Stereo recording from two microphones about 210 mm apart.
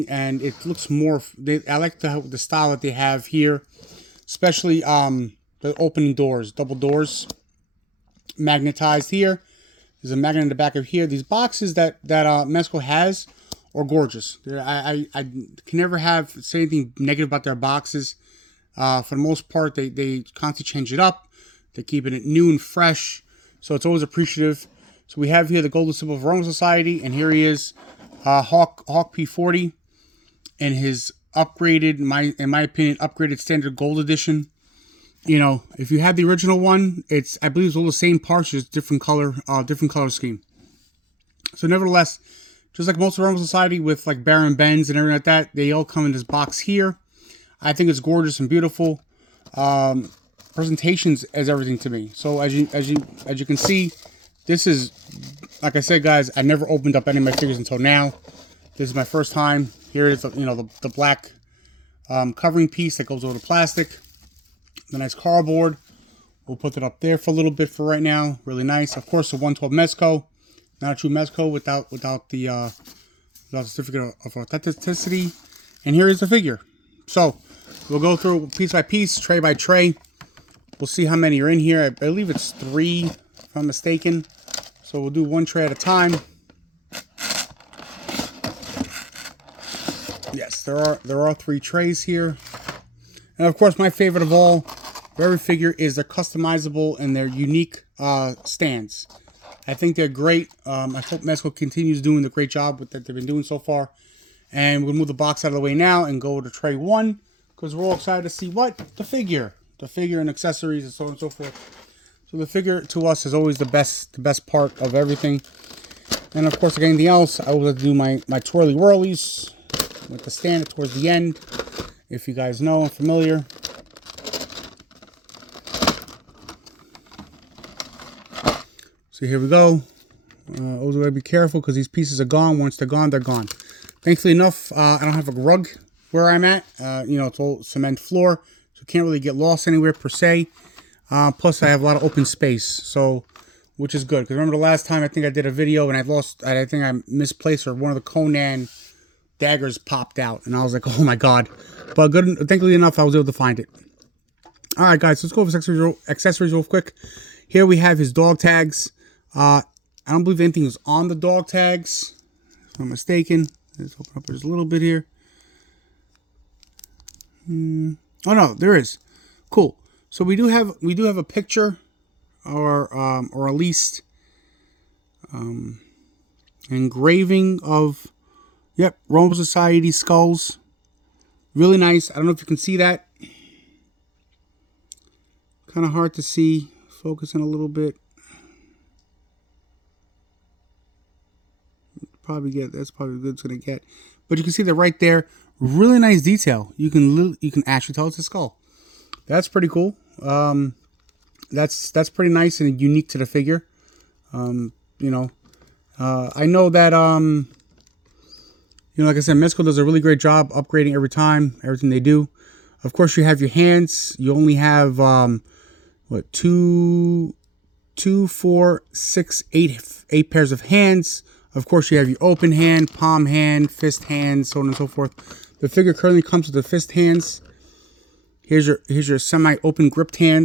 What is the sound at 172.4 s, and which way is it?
Speech, 50° right (ahead or behind).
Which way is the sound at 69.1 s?
40° right (ahead or behind).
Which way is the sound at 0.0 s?
40° right (ahead or behind).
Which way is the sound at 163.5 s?
60° right (ahead or behind).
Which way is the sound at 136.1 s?
45° right (ahead or behind).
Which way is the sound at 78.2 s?
40° right (ahead or behind).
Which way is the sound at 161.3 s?
45° right (ahead or behind).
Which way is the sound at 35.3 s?
45° right (ahead or behind).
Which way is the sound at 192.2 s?
35° right (ahead or behind).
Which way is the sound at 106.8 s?
25° right (ahead or behind).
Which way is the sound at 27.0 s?
20° right (ahead or behind).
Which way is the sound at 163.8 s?
45° right (ahead or behind).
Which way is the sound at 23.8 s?
45° right (ahead or behind).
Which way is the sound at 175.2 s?
50° right (ahead or behind).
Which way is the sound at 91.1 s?
45° right (ahead or behind).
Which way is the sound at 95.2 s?
50° right (ahead or behind).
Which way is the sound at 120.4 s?
45° right (ahead or behind).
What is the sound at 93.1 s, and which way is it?
Speech, 50° right (ahead or behind).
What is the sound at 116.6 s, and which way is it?
Speech, 45° right (ahead or behind).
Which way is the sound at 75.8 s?
35° right (ahead or behind).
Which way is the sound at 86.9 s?
10° right (ahead or behind).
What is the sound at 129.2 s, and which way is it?
Speech, 60° right (ahead or behind).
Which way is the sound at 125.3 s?
20° left (ahead or behind).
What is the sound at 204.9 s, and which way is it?
Speech, 45° right (ahead or behind).